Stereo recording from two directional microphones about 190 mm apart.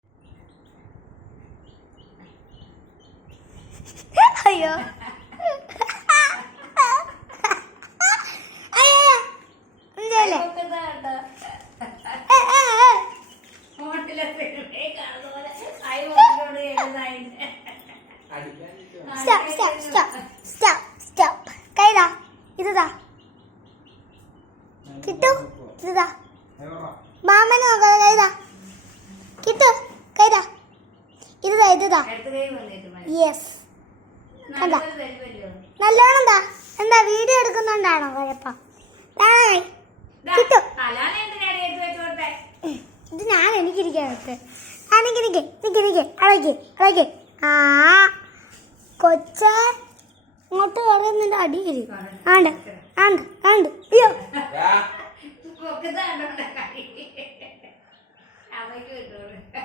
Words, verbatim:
അയ്യോ കൈതാ ഇതാ കിട്ടു ഇതാ മാമന് നോക്കാതെ കൈതാ കിട്ടു കൈതാ ഇതാ ഇതാ യെസ് എന്താ നല്ലോണം എന്താ എന്താ വീഡിയോ എടുക്കുന്നുണ്ടാണോ കുഴപ്പം കിട്ടു ഇത് ഞാൻ എനിക്കിരിക്കാൻ നിക്ക് നിക്ക് നിക്ക് നിക്ക് അളക്ക് അളക്ക് ആ കൊച്ച ഇങ്ങോട്ട് പറയുന്നതിന്റെ അടിയില് ആണ്ട് ആണ്ട് ആണ്ട് അയ്യോ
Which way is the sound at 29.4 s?
20° right (ahead or behind).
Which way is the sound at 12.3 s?
20° right (ahead or behind).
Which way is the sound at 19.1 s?
15° right (ahead or behind).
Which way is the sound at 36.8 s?
Centre (ahead or behind).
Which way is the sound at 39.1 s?
30° right (ahead or behind).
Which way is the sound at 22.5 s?
10° right (ahead or behind).